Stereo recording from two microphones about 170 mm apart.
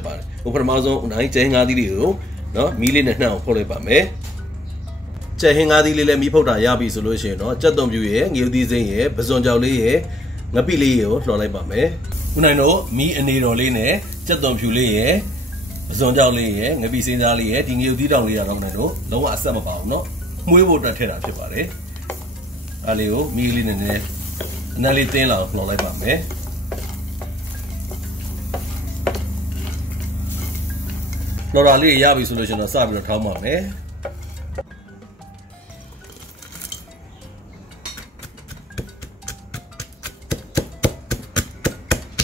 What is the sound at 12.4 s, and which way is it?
Speech, 50° right (ahead or behind).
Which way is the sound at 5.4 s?
Centre (ahead or behind).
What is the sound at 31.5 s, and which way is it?
A man's voice, 55° right (ahead or behind).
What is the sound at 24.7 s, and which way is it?
Speech, 50° right (ahead or behind).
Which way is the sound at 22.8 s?
55° right (ahead or behind).